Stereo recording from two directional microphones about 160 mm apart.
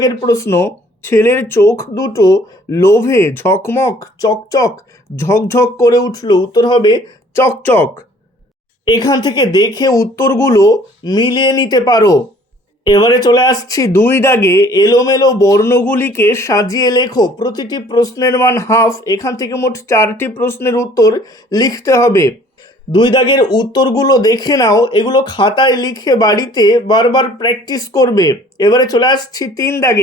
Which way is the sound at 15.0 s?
20° left (ahead or behind).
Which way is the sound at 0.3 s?
20° left (ahead or behind).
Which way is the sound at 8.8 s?
25° left (ahead or behind).